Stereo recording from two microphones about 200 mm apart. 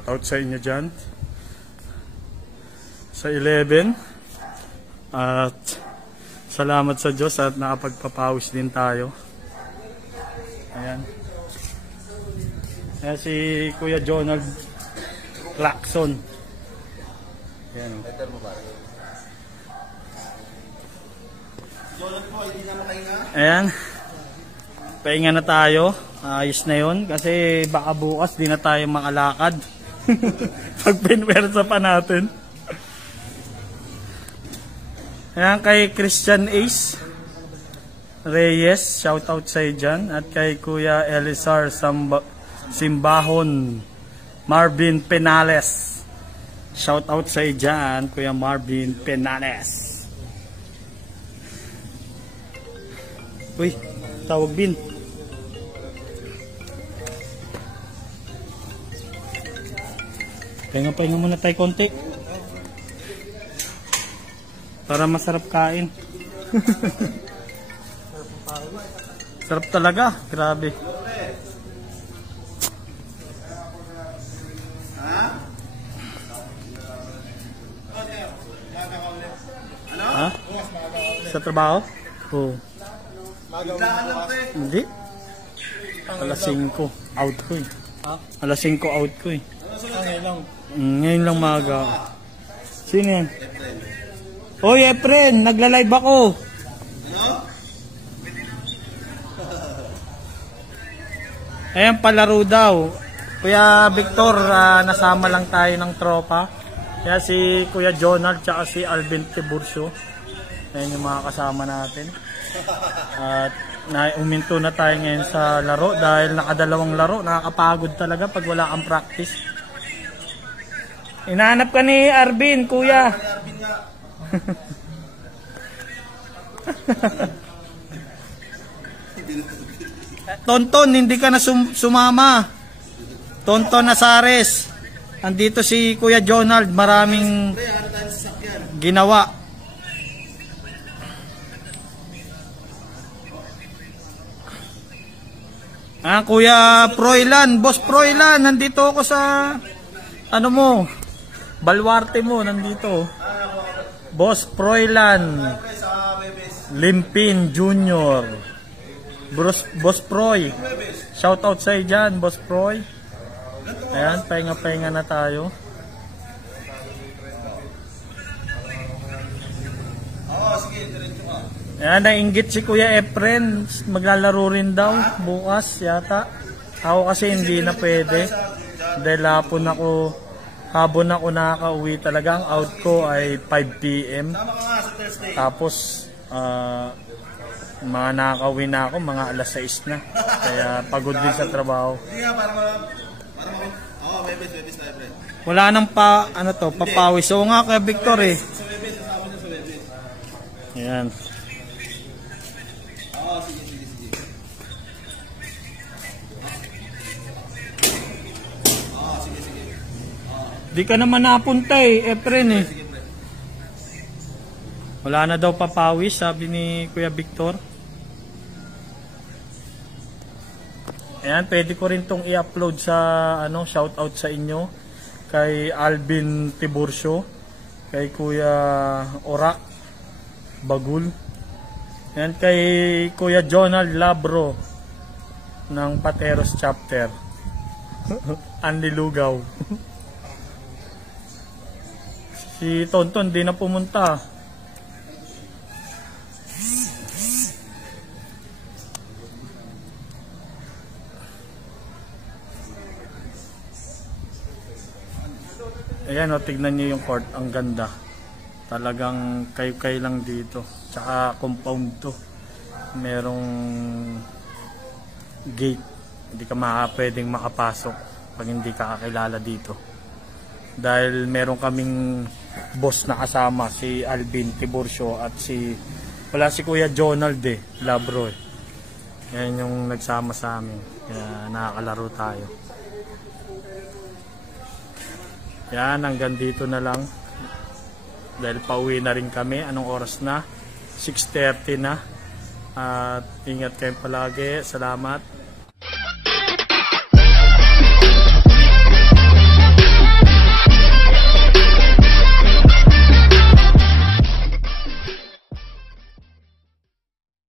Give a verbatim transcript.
out sa inyo dyan sa eleven. At salamat sa Diyos at nakapagpapawis din tayo. Ayan. Ayan si Kuya Jonald Claxon. Ayan. Ayan. Pahinga na tayo. Ayos na yun. Kasi baka bukas di na tayo makalakad. Pag pinwersa pa natin. Ayan kay Christian Ace Reyes. Shoutout sa iyo dyan. At kay Kuya Elizar Samba Simbahon Marvin Penales. Shoutout sa iyo dyan, Kuya Marvin Penales. Uy, tawag bin. Pahinga-pahinga muna tayo konti. Para masarap kain. Sarap talaga, grabe. Ha? Sa trabaho? Oo. Hindi. Alas singko out ko eh. Ha? Alas singko out ko eh. Ngayon lang. Ngayon lang maaga. Sino yan? Oy, Efren, nagla-live ako. Ayan, palaro daw. Kuya Victor, uh, nasama lang tayo ng tropa. Kaya si Kuya Jonald tsaka si Alvin Tiburcio. Ayan yung mga kasama natin. At na, uminto na tayo ngayon sa laro dahil nakadalawang laro. Nakakapagod talaga pag wala kang practice. Inahanap ka ni Arvin, Kuya. Tonton, hindi ka na sum sumama. Tonton Nazares. Andito si Kuya Jonald, maraming ginawa. Ah, Kuya Proylan, Boss Proylan, nandito ako sa ano mo, baluarte mo, nandito. Boss Proylan Limpin Junior Boss, Boss Proy. Shout out sa'yo dyan, Boss Proy. Ayan, pahinga-pahinga na tayo. Ayan, nainggit si Kuya Efren. Maglalaro rin daw bukas yata. Ako kasi hindi na pwede. Dahil hapon ako, habon ako nakaka-uwi talaga. Ang out ko ay five P M Tapos, ah... Uh, mga nakakauwi na ako, mga alas sais na. Kaya pagod din sa trabaho. Wala nang pa, ano to, papawis. So nga kay Victor eh. Yan. Di ka naman napunta eh, Efren eh. Wala na daw papawis, sabi ni Kuya Victor. Ayan, pwede ko rin tong i-upload sa ano, shout out sa inyo kay Alvin Tiburcio, kay Kuya Ora Bagul. Ayan, kay Kuya Jonald Labro ng Pateros chapter. Anli Lugaw. Si Tonton di na pumunta. Ayan o, tignan nyo yung court, ang ganda. Talagang kayo-kayo lang dito. Tsaka compound to. Merong gate. Hindi ka maka, pwedeng makapasok pag hindi ka kakilala dito. Dahil meron kaming boss na kasama, si Alvin Tiburcio at si, wala si Kuya Jonald eh, Labro eh. Ayan yung nagsama sa amin. Kaya nakakalaro tayo. Yan, hanggang dito na lang. Dahil pauwi na rin kami. Anong oras na? six thirty na. At ingat kayo palagi. Salamat.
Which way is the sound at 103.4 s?
10° left (ahead or behind).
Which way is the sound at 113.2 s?
15° left (ahead or behind).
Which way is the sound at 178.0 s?
50° right (ahead or behind).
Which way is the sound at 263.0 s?
5° left (ahead or behind).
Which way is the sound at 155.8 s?
55° right (ahead or behind).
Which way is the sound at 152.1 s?
15° left (ahead or behind).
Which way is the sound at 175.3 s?
20° left (ahead or behind).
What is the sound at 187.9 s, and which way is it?
Speech, 5° left (ahead or behind).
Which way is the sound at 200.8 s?
Centre (ahead or behind).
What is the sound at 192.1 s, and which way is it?
A man's voice, 55° right (ahead or behind).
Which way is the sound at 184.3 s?
50° right (ahead or behind).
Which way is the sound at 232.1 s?
Centre (ahead or behind).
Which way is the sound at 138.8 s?
Centre (ahead or behind).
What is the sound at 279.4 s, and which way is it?
Speech, 5° left (ahead or behind).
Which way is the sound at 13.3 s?
10° right (ahead or behind).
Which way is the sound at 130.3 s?
Centre (ahead or behind).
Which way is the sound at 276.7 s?
Centre (ahead or behind).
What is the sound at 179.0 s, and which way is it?
Speech, 5° left (ahead or behind).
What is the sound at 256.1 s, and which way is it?
A man's voice, 5° left (ahead or behind).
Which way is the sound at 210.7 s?
10° right (ahead or behind).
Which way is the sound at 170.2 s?
55° right (ahead or behind).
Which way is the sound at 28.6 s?
Centre (ahead or behind).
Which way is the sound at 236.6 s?
5° left (ahead or behind).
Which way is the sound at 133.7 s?
Centre (ahead or behind).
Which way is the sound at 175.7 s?
10° left (ahead or behind).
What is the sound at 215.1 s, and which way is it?
Speech, centre (ahead or behind).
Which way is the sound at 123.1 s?
55° right (ahead or behind).